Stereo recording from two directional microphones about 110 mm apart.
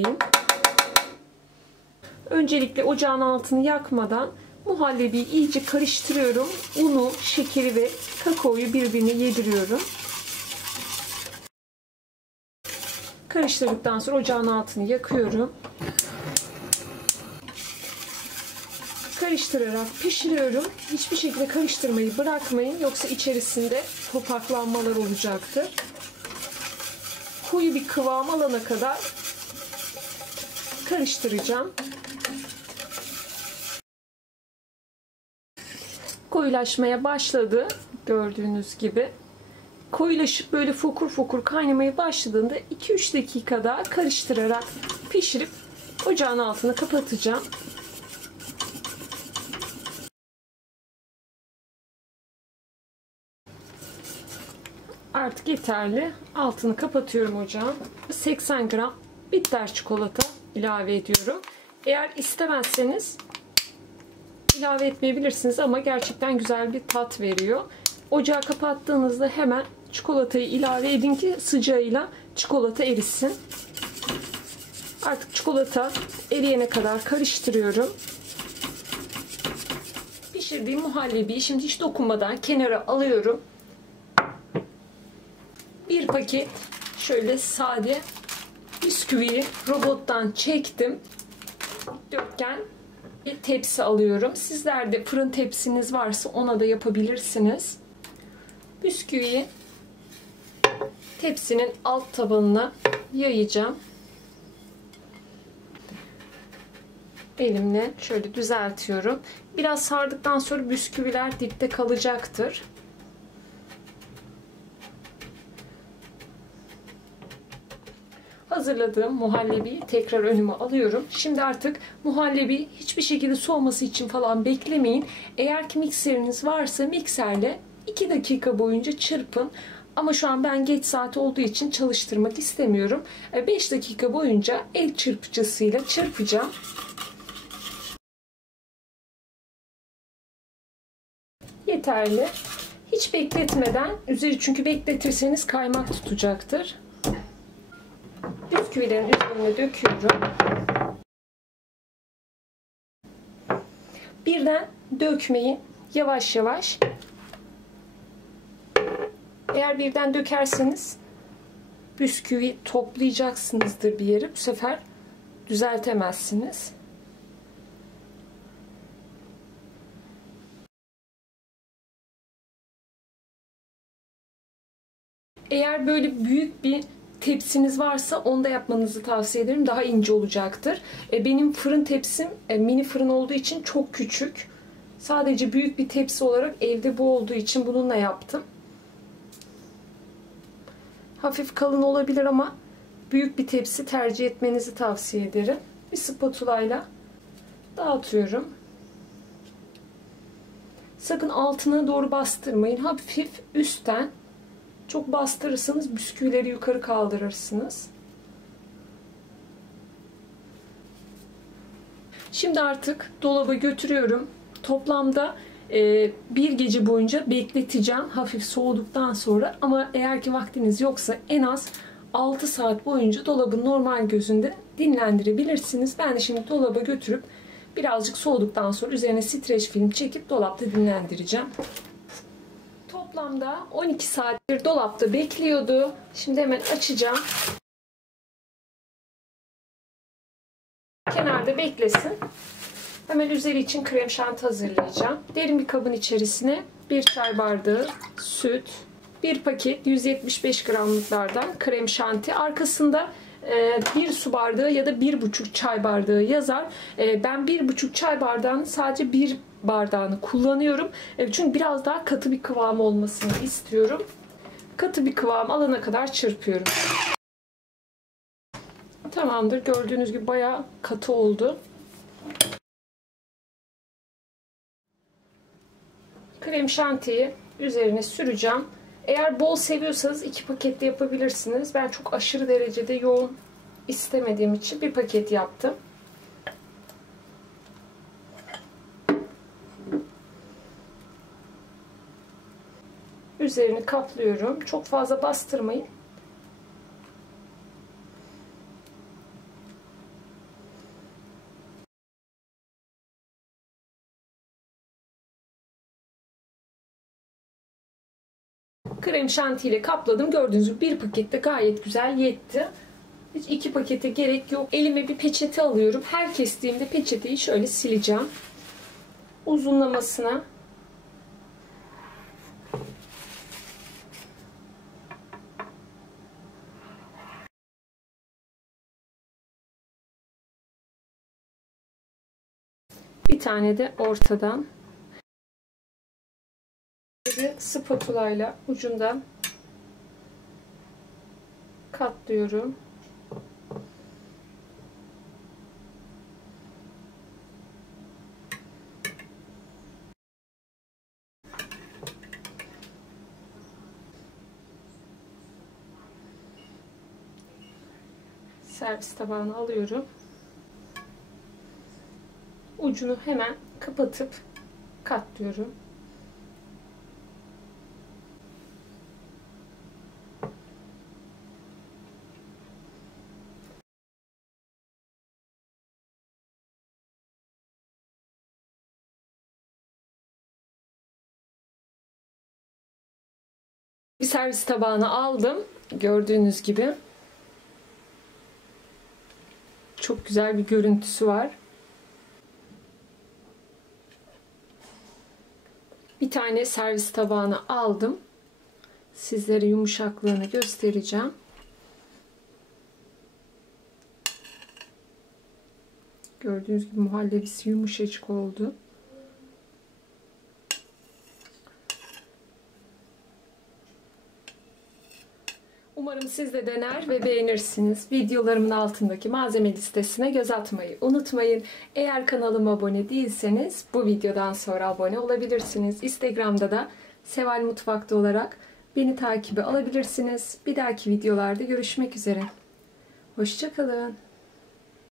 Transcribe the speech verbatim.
Öncelikle ocağın altını yakmadan muhallebiyi iyice karıştırıyorum. Unu, şekeri ve kakaoyu birbirine yediriyorum. Karıştırdıktan sonra ocağın altını yakıyorum. Karıştırarak pişiriyorum. Hiçbir şekilde karıştırmayı bırakmayın. Yoksa içerisinde topaklanmalar olacaktır. Koyu bir kıvam alana kadar karıştıracağım. Koyulaşmaya başladı. Gördüğünüz gibi. Koyulaşıp böyle fokur fokur kaynamaya başladığında iki üç dakika daha karıştırarak pişirip ocağın altını kapatacağım. Artık yeterli. Altını kapatıyorum ocağın. seksen gram bitter çikolata ilave ediyorum. Eğer istemezseniz ilave etmeyebilirsiniz ama gerçekten güzel bir tat veriyor. Ocağı kapattığınızda hemen çikolatayı ilave edin ki sıcağıyla çikolata erisin. Artık çikolata eriyene kadar karıştırıyorum. Pişirdiğim muhallebiyi şimdi hiç dokunmadan kenara alıyorum. Bir paket şöyle sade bisküviyi robottan çektim. Dörtgen bir tepsi alıyorum. Sizler de fırın tepsiniz varsa ona da yapabilirsiniz. Bisküviyi tepsinin alt tabanına yayacağım. Elimle şöyle düzeltiyorum. Biraz sardıktan sonra bisküviler dipte kalacaktır. Hazırladığım muhallebiyi tekrar önüme alıyorum. Şimdi artık muhallebi hiçbir şekilde soğuması için falan beklemeyin. Eğer ki mikseriniz varsa mikserle iki dakika boyunca çırpın. Ama şu an ben geç saat olduğu için çalıştırmak istemiyorum. beş dakika boyunca el çırpıcısıyla çırpacağım. Yeterli. Hiç bekletmeden, üzeri çünkü bekletirseniz kaymak tutacaktır. Bisküvilerin üzerine döküyorum. Birden dökmeyin. Yavaş yavaş. Eğer birden dökerseniz bisküvi toplayacaksınızdır bir yere. Bu sefer düzeltemezsiniz. Eğer böyle büyük bir tepsiniz varsa onu da yapmanızı tavsiye ederim. Daha ince olacaktır. Benim fırın tepsim mini fırın olduğu için çok küçük. Sadece büyük bir tepsi olarak evde bu olduğu için bununla yaptım. Hafif kalın olabilir ama büyük bir tepsi tercih etmenizi tavsiye ederim. Bir spatula ile dağıtıyorum. Sakın altına doğru bastırmayın. Hafif üstten. Çok bastırırsanız bisküvileri yukarı kaldırırsınız. Şimdi artık dolaba götürüyorum. Toplamda e, bir gece boyunca bekleteceğim. Hafif soğuduktan sonra. Ama eğer ki vaktiniz yoksa en az altı saat boyunca dolabın normal gözünde dinlendirebilirsiniz. Ben de şimdi dolaba götürüp birazcık soğuduktan sonra üzerine streç film çekip dolapta dinlendireceğim. Toplamda on iki saattir dolapta bekliyordu. Şimdi hemen açacağım. Kenarda beklesin. Hemen üzeri için krem şanti hazırlayacağım. Derin bir kabın içerisine bir çay bardağı süt, bir paket yüz yetmiş beş gram miktarda krem şanti. Arkasında bir su bardağı ya da bir buçuk çay bardağı yazar. Ben bir buçuk çay bardağının sadece bir bardağını kullanıyorum. Çünkü biraz daha katı bir kıvam olmasını istiyorum. Katı bir kıvam alana kadar çırpıyorum. Tamamdır. Gördüğünüz gibi bayağı katı oldu. Krem şantiyi üzerine süreceğim. Eğer bol seviyorsanız iki pakette yapabilirsiniz. Ben çok aşırı derecede yoğun istemediğim için bir paket yaptım. Üzerini kaplıyorum. Çok fazla bastırmayın. Krem şanti ile kapladım. Gördüğünüz gibi bir pakette gayet güzel yetti. Hiç iki pakete gerek yok. Elime bir peçete alıyorum. Her kestiğimde peçeteyi şöyle sileceğim. Uzunlamasına bir tane de ortadan spatula ile ucundan katlıyorum. Servis tabağına alıyorum. Ucunu hemen kapatıp katlıyorum. Bir servis tabağına aldım. Gördüğünüz gibi. Çok güzel bir görüntüsü var. Bir tane servis tabağına aldım. Sizlere yumuşaklığını göstereceğim. Gördüğünüz gibi muhallebisi yumuşacık oldu. Umarım siz de dener ve beğenirsiniz. Videolarımın altındaki malzeme listesine göz atmayı unutmayın. Eğer kanalıma abone değilseniz bu videodan sonra abone olabilirsiniz. Instagram'da da Seval Mutfak'ta olarak beni takibe alabilirsiniz. Bir dahaki videolarda görüşmek üzere. Hoşça kalın.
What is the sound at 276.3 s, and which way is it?
A woman's voice, 35° left (ahead or behind).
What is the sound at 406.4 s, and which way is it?
Speech, 30° left (ahead or behind).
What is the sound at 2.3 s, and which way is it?
Speech, 45° right (ahead or behind).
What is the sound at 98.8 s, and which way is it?
Speech, 40° left (ahead or behind).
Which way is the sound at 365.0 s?
30° left (ahead or behind).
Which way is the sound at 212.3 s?
45° left (ahead or behind).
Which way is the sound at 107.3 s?
25° left (ahead or behind).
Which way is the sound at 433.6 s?
35° left (ahead or behind).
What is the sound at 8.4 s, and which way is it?
Speech, 35° right (ahead or behind).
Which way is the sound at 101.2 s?
40° left (ahead or behind).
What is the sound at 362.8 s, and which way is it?
Speech, 30° left (ahead or behind).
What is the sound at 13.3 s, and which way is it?
Speech, 45° right (ahead or behind).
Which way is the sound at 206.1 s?
40° left (ahead or behind).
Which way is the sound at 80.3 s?
40° left (ahead or behind).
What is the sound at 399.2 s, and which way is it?
Speech, 40° left (ahead or behind).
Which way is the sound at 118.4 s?
35° left (ahead or behind).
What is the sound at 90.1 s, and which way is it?
Speech, 40° left (ahead or behind).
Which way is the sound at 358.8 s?
30° left (ahead or behind).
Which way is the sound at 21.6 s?
40° right (ahead or behind).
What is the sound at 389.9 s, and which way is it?
Speech, 45° left (ahead or behind).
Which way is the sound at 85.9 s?
45° left (ahead or behind).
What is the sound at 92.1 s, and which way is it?
A woman's voice, 40° left (ahead or behind).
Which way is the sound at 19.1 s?
45° right (ahead or behind).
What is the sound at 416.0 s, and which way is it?
Speech, 45° left (ahead or behind).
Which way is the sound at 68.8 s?
45° right (ahead or behind).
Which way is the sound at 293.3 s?
25° left (ahead or behind).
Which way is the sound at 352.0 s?
10° right (ahead or behind).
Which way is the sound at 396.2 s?
40° left (ahead or behind).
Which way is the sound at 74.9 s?
45° right (ahead or behind).